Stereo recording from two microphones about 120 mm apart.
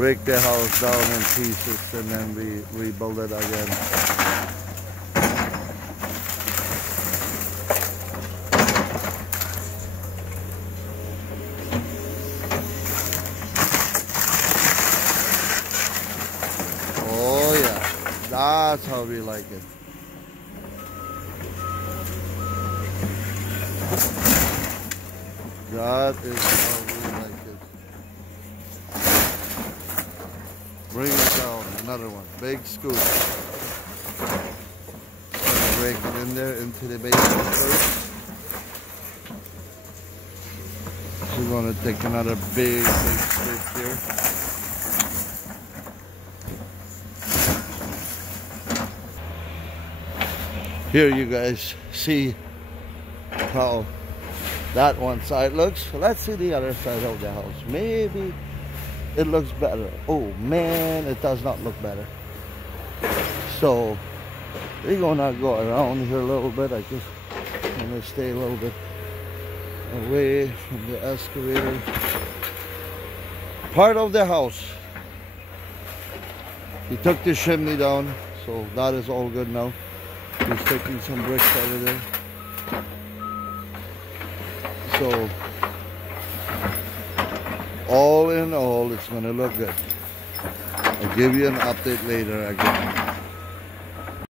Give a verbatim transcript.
break the house down in pieces and then we rebuild it again. Oh yeah, that's how we like it. That is how we like it. Bring it down, another one, big scoop. Break it in there into the basement first. We're going to take another big, big scoop here. Here you guys see how that one side looks. Let's see the other side of the house. Maybe it looks better. Oh man, it does not look better. So we're gonna go around here a little bit. I just want to stay a little bit away from the excavator. Part of the house, he took the chimney down, so that is all good now. He's taking some bricks over there. So all in all, it's going to look good. I'll give you an update later again.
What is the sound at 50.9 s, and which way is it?
A man's voice, centre (ahead or behind).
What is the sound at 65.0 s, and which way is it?
Speech, 10° left (ahead or behind).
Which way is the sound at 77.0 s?
Centre (ahead or behind).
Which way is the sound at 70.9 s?
5° right (ahead or behind).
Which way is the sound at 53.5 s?
25° right (ahead or behind).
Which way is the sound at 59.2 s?
5° left (ahead or behind).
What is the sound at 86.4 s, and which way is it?
Vehicle, 5° right (ahead or behind).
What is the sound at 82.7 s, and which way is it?
Reversing beeps, 20° right (ahead or behind).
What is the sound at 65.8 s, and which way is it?
A man's voice, centre (ahead or behind).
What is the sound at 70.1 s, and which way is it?
A man's voice, 5° right (ahead or behind).